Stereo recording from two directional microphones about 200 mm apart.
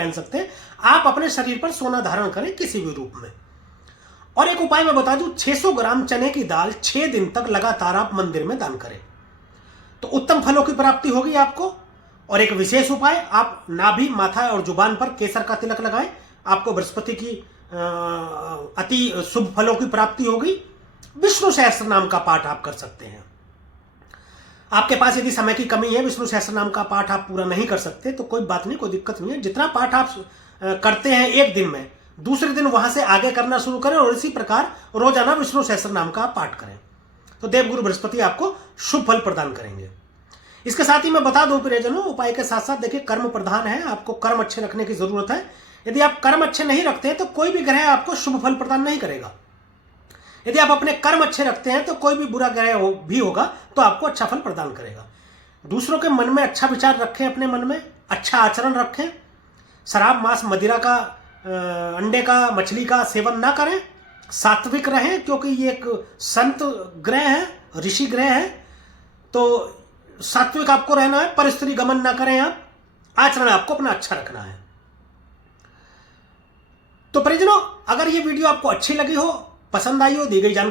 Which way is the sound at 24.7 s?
20° right (ahead or behind).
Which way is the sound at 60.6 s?
20° right (ahead or behind).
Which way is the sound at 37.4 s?
20° right (ahead or behind).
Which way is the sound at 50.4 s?
20° right (ahead or behind).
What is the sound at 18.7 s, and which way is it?
Speech, 20° right (ahead or behind).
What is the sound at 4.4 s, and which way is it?
Speech, 20° right (ahead or behind).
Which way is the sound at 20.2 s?
20° right (ahead or behind).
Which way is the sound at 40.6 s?
20° right (ahead or behind).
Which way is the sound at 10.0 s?
20° right (ahead or behind).